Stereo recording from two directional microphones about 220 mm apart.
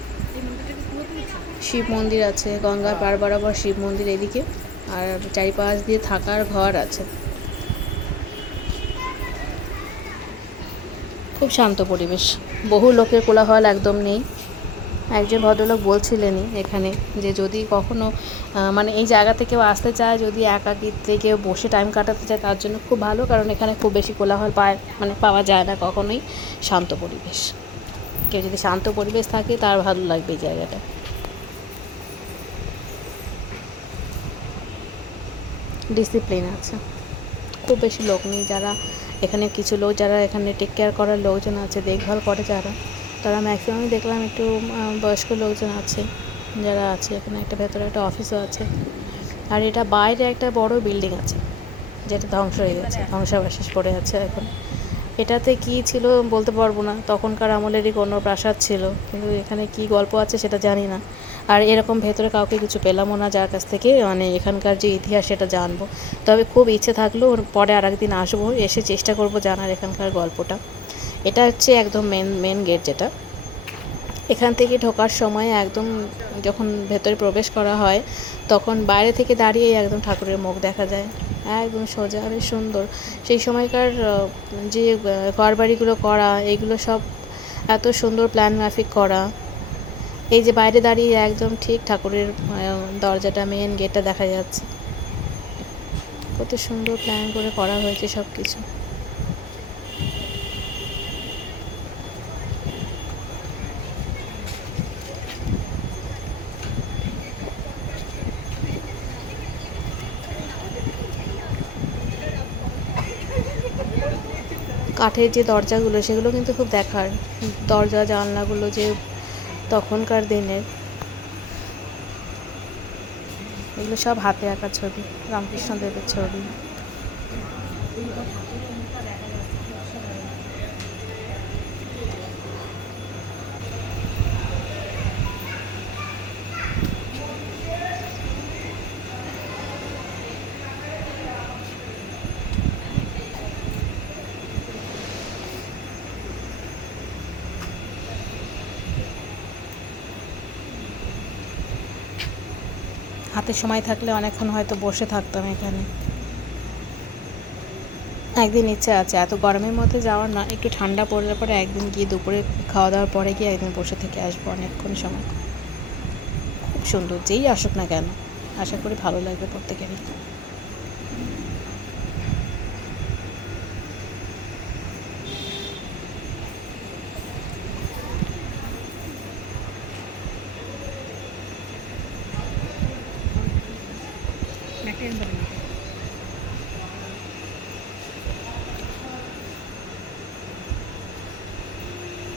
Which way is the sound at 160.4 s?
25° left (ahead or behind).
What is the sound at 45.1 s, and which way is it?
Speech, 20° left (ahead or behind).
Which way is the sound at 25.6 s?
15° left (ahead or behind).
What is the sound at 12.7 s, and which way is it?
A woman's voice, 15° left (ahead or behind).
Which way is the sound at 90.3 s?
15° left (ahead or behind).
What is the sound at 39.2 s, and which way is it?
Speech, 15° left (ahead or behind).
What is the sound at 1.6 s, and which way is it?
Speech, 15° left (ahead or behind).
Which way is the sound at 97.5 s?
15° left (ahead or behind).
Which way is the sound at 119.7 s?
15° left (ahead or behind).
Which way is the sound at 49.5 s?
20° left (ahead or behind).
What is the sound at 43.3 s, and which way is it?
Speech, 15° left (ahead or behind).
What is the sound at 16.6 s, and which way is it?
Speech, centre (ahead or behind).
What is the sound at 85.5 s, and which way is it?
A woman's voice, 15° left (ahead or behind).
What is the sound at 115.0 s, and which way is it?
A woman's voice, 15° left (ahead or behind).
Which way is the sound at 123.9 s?
10° left (ahead or behind).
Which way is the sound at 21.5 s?
30° left (ahead or behind).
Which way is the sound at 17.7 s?
10° left (ahead or behind).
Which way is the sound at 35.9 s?
10° left (ahead or behind).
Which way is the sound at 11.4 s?
35° left (ahead or behind).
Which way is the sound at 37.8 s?
15° left (ahead or behind).